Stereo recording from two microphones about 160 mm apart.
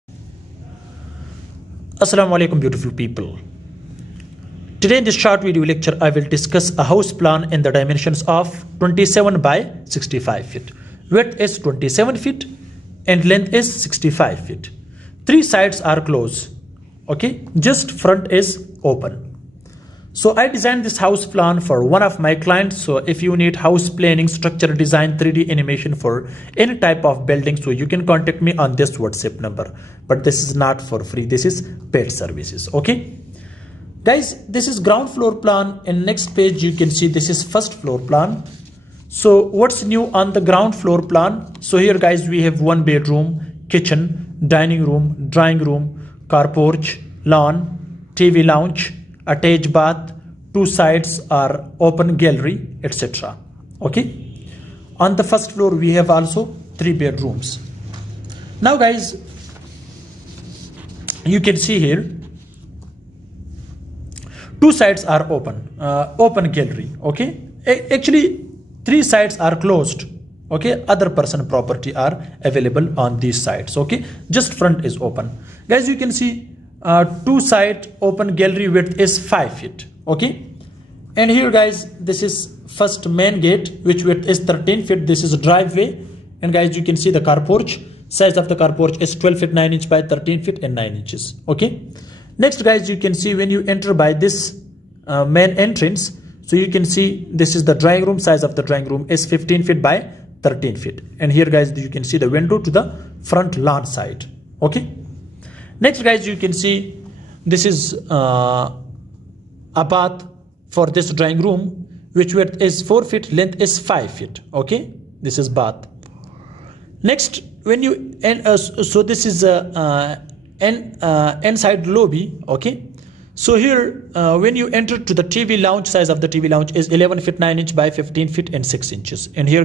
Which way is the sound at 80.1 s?
30° left (ahead or behind).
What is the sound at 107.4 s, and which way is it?
A man's voice, 45° right (ahead or behind).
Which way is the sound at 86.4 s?
35° left (ahead or behind).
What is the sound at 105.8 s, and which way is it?
A man's voice, 10° left (ahead or behind).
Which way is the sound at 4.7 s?
Centre (ahead or behind).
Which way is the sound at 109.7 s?
30° right (ahead or behind).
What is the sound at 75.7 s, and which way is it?
Speech, 15° right (ahead or behind).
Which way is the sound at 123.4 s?
50° right (ahead or behind).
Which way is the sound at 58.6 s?
25° right (ahead or behind).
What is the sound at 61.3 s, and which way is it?
A man's voice, 5° left (ahead or behind).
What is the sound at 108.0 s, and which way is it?
A man's voice, 30° right (ahead or behind).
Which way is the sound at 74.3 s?
10° left (ahead or behind).